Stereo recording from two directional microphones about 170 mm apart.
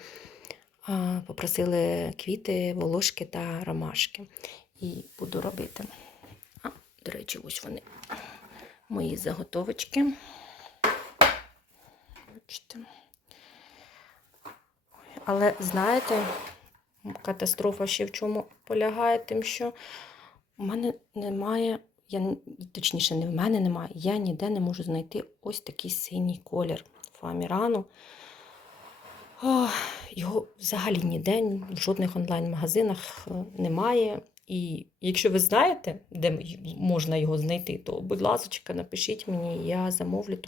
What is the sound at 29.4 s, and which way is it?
Speech, centre (ahead or behind).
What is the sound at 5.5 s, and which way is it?
Speech, 5° left (ahead or behind).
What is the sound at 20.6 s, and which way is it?
Speech, centre (ahead or behind).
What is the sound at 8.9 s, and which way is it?
Speech, centre (ahead or behind).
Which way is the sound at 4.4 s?
20° left (ahead or behind).